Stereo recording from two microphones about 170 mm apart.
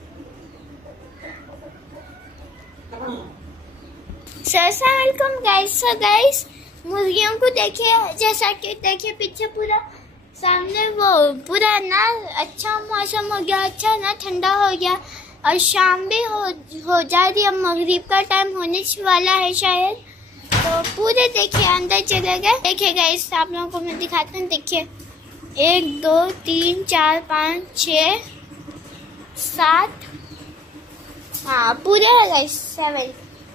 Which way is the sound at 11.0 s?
15° left (ahead or behind).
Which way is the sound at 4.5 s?
10° right (ahead or behind).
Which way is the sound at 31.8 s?
35° right (ahead or behind).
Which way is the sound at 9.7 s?
40° left (ahead or behind).